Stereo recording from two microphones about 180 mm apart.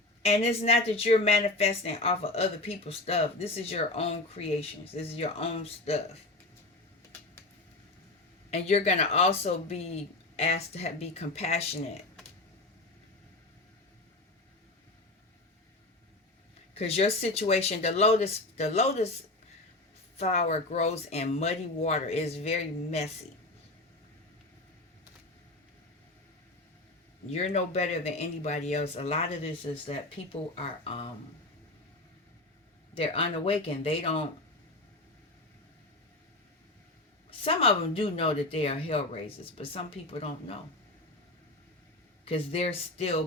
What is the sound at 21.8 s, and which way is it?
Speech, 35° left (ahead or behind).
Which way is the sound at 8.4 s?
35° left (ahead or behind).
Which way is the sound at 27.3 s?
35° left (ahead or behind).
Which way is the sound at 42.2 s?
30° left (ahead or behind).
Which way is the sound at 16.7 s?
35° left (ahead or behind).